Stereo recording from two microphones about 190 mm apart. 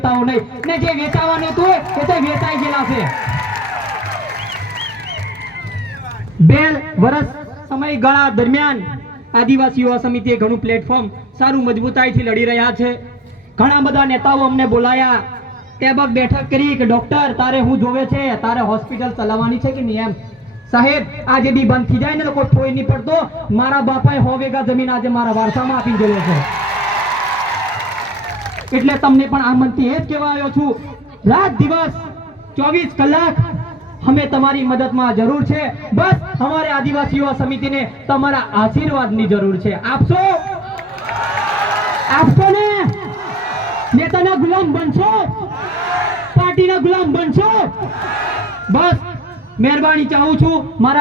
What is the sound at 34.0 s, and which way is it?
A man's voice, 30° right (ahead or behind).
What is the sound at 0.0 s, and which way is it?
Speech, 25° left (ahead or behind).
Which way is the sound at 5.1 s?
65° right (ahead or behind).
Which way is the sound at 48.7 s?
40° right (ahead or behind).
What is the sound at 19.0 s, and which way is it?
A woman's voice, 15° left (ahead or behind).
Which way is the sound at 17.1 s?
35° right (ahead or behind).